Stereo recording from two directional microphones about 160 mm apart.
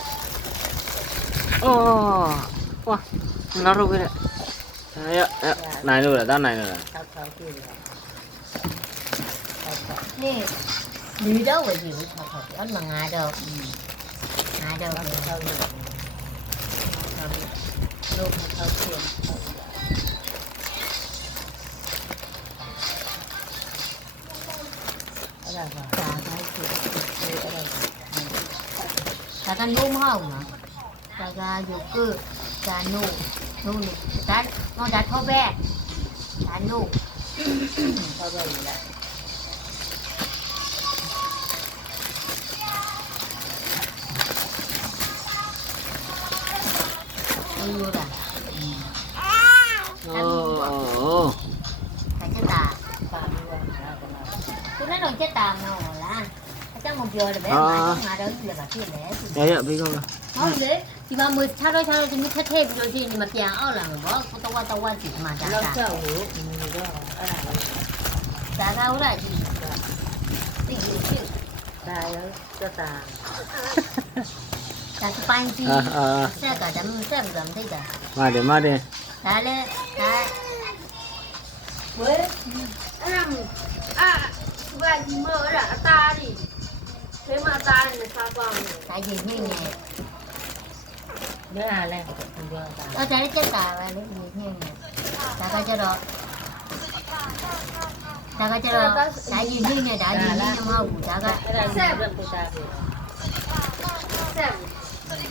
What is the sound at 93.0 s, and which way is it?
A woman's voice, 25° right (ahead or behind).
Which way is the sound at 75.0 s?
15° right (ahead or behind).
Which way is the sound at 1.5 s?
10° left (ahead or behind).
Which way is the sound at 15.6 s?
25° left (ahead or behind).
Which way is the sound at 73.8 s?
15° right (ahead or behind).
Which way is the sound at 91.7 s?
15° right (ahead or behind).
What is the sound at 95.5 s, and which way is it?
A woman's voice, 20° right (ahead or behind).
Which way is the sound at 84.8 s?
20° right (ahead or behind).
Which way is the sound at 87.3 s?
15° right (ahead or behind).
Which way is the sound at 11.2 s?
Centre (ahead or behind).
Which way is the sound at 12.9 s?
25° right (ahead or behind).